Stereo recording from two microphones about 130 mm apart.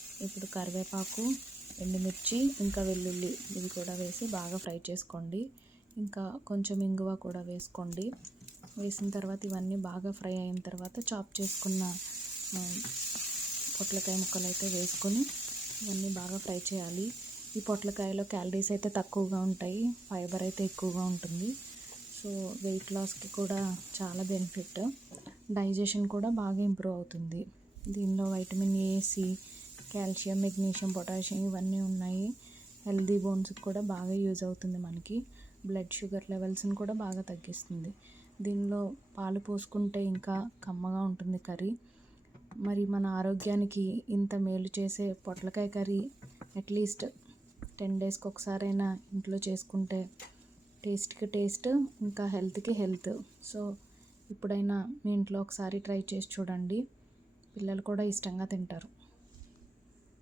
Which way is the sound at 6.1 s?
15° right (ahead or behind).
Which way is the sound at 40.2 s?
15° right (ahead or behind).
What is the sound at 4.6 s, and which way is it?
Speech, 20° right (ahead or behind).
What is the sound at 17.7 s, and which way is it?
Speech, 15° right (ahead or behind).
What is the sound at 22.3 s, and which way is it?
Speech, 15° right (ahead or behind).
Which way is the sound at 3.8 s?
Centre (ahead or behind).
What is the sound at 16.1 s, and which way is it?
Speech, 15° right (ahead or behind).